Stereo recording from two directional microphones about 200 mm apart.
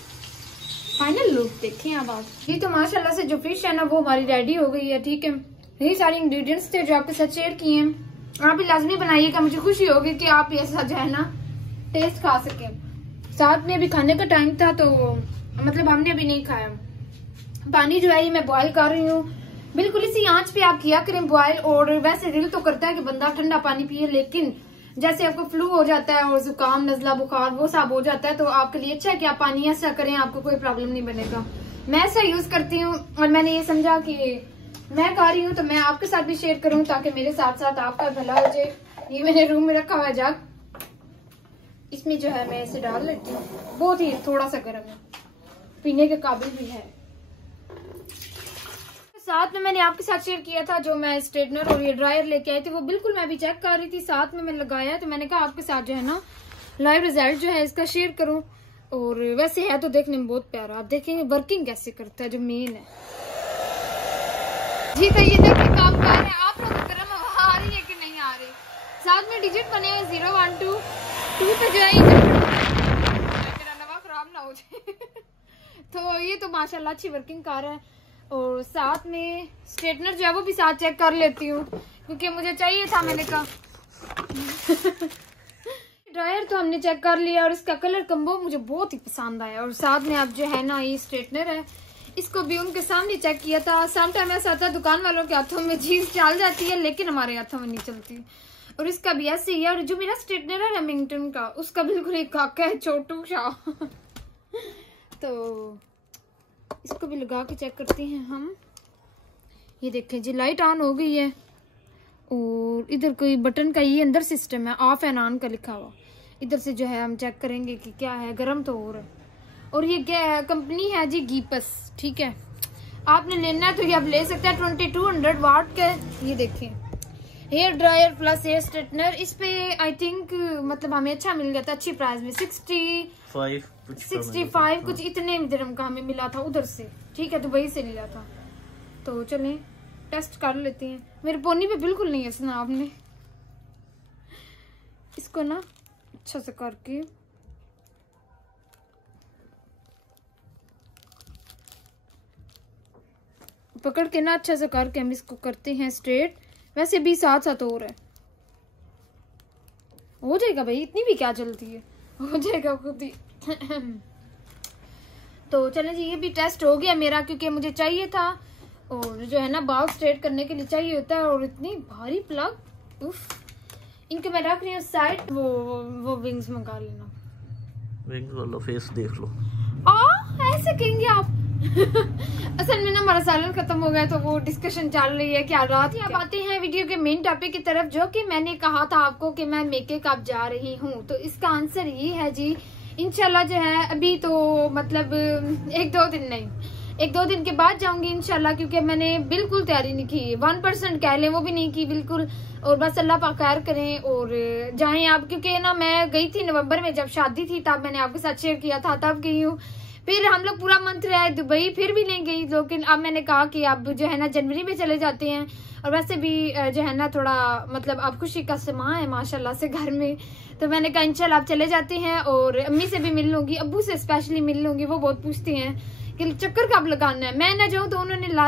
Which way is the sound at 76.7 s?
5° left (ahead or behind).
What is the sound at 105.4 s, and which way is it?
Speech, 30° left (ahead or behind).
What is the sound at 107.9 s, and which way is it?
Speech, 50° left (ahead or behind).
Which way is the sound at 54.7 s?
50° left (ahead or behind).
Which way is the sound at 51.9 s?
30° left (ahead or behind).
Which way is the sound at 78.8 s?
5° left (ahead or behind).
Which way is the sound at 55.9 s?
30° left (ahead or behind).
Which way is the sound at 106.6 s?
Centre (ahead or behind).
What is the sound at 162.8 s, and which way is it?
A woman's voice, 25° left (ahead or behind).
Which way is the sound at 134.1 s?
10° left (ahead or behind).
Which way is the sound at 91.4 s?
5° left (ahead or behind).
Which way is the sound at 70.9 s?
Centre (ahead or behind).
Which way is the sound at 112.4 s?
25° left (ahead or behind).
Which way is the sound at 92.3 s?
5° left (ahead or behind).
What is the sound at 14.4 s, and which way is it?
A woman's voice, 50° left (ahead or behind).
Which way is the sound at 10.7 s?
15° left (ahead or behind).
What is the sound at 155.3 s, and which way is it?
Speech, 25° left (ahead or behind).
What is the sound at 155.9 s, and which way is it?
A woman's voice, centre (ahead or behind).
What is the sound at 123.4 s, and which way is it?
A woman's voice, 5° left (ahead or behind).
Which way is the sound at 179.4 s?
35° left (ahead or behind).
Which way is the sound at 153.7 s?
25° left (ahead or behind).